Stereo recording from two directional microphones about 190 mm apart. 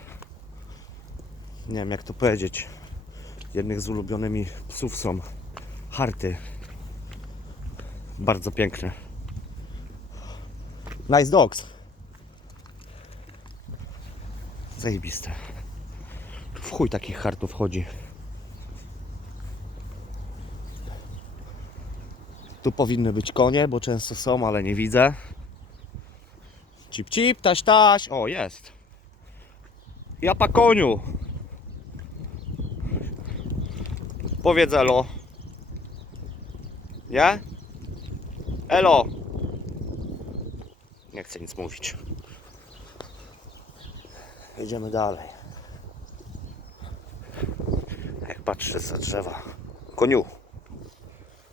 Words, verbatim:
nie wiem jak to powiedzieć, jednych z ulubionymi psów są harty. Bardzo piękne. Nice dogs. Zajebiste. Tu w chuj takich hartów chodzi. Tu powinny być konie, bo często są, ale nie widzę. Cip cip, taś taś. O, jest. Ja pa koniu. Powiedz elo. Nie? Elo. Nie chcę nic mówić. Jedziemy dalej. Jak patrzę za drzewa. Koniu.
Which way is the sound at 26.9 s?
30° left (ahead or behind).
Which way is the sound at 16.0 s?
10° left (ahead or behind).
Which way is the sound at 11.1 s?
20° left (ahead or behind).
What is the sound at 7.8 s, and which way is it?
Speech, 15° left (ahead or behind).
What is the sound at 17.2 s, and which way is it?
Speech, 5° right (ahead or behind).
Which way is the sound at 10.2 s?
20° left (ahead or behind).